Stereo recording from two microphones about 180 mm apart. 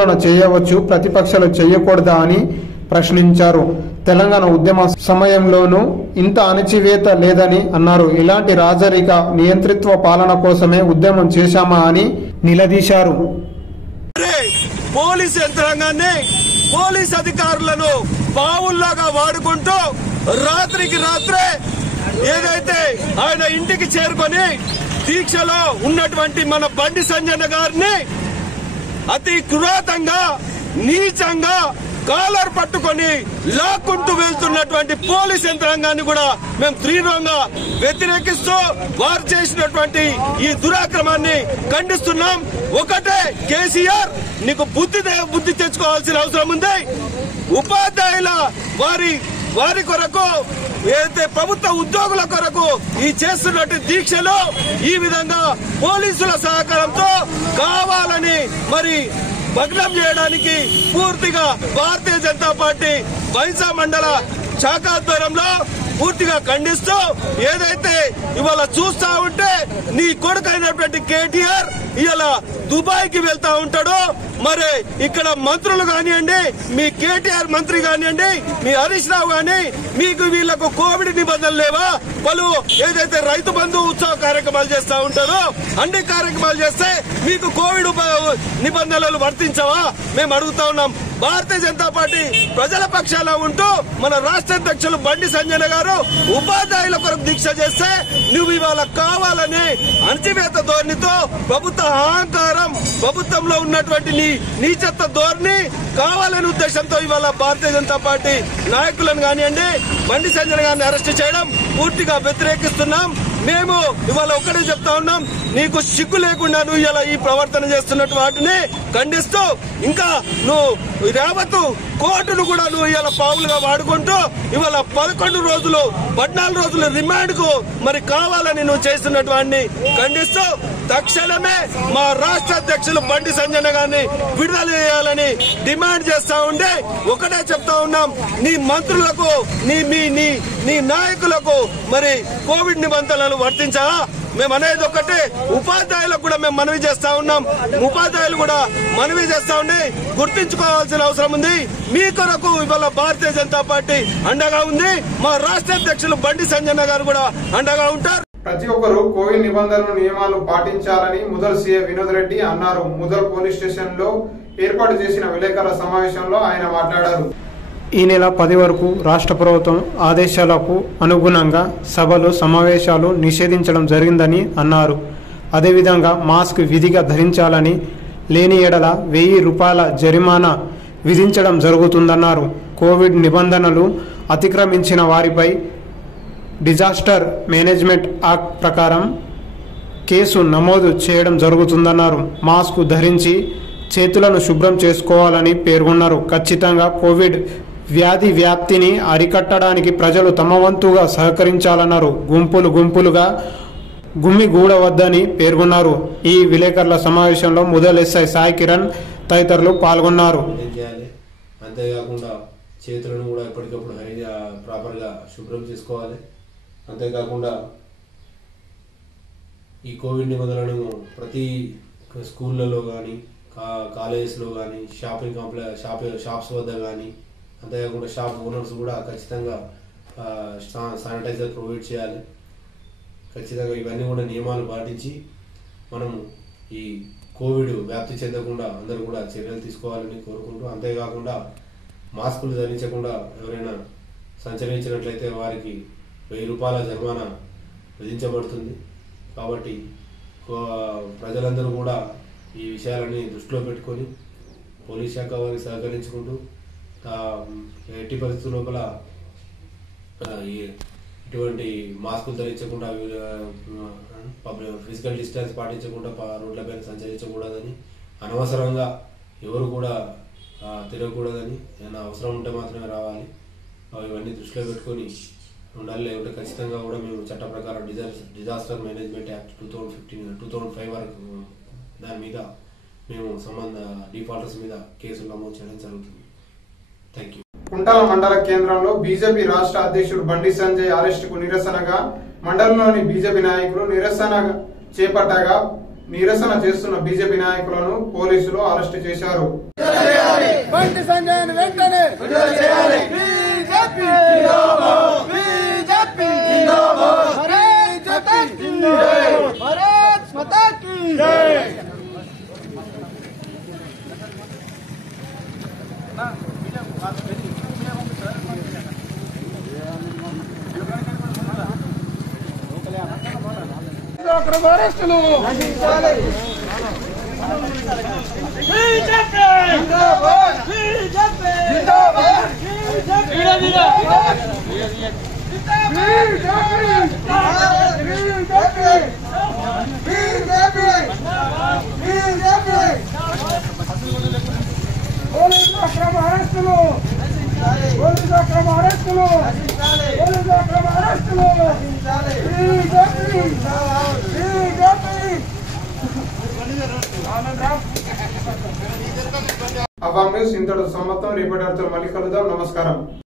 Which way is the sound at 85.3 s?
10° left (ahead or behind).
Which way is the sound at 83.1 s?
5° left (ahead or behind).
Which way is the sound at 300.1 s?
5° left (ahead or behind).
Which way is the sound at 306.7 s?
Centre (ahead or behind).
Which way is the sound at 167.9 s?
15° left (ahead or behind).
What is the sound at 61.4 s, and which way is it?
Speech, 5° left (ahead or behind).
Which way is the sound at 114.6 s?
10° left (ahead or behind).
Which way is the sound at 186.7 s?
20° left (ahead or behind).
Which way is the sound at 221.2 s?
20° left (ahead or behind).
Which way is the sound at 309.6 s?
25° right (ahead or behind).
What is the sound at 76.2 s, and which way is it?
A man's voice, 5° left (ahead or behind).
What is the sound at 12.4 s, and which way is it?
A man's voice, 45° left (ahead or behind).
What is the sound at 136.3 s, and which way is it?
A man's voice, 10° left (ahead or behind).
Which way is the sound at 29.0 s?
5° left (ahead or behind).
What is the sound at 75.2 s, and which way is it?
Speech, 30° left (ahead or behind).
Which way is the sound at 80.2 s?
10° left (ahead or behind).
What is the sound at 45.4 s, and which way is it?
A man's voice, 10° left (ahead or behind).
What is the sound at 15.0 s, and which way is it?
A man's voice, 5° left (ahead or behind).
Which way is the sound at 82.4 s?
25° left (ahead or behind).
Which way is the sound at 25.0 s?
10° left (ahead or behind).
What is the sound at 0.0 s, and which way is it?
A man's voice, 20° left (ahead or behind).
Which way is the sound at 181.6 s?
15° left (ahead or behind).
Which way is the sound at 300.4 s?
10° right (ahead or behind).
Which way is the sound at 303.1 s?
15° right (ahead or behind).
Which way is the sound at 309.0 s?
Centre (ahead or behind).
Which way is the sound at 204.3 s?
30° left (ahead or behind).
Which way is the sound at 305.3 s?
15° right (ahead or behind).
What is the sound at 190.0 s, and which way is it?
A man's voice, 20° left (ahead or behind).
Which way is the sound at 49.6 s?
10° left (ahead or behind).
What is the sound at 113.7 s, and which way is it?
Vehicle, 10° left (ahead or behind).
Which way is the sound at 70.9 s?
5° left (ahead or behind).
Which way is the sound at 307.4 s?
25° right (ahead or behind).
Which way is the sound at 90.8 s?
10° left (ahead or behind).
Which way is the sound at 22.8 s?
5° left (ahead or behind).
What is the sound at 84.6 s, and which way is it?
A man's voice, 30° left (ahead or behind).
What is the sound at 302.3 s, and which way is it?
Speech, centre (ahead or behind).